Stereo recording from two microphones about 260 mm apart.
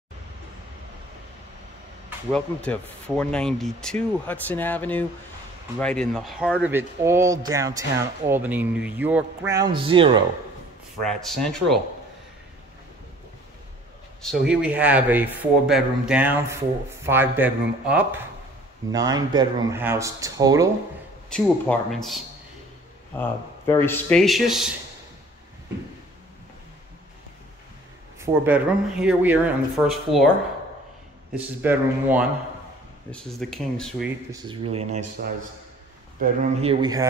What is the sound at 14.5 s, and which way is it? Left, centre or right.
Speech, centre.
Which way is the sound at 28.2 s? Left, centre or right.
Centre.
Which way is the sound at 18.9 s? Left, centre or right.
Centre.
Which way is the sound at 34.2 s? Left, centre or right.
Centre.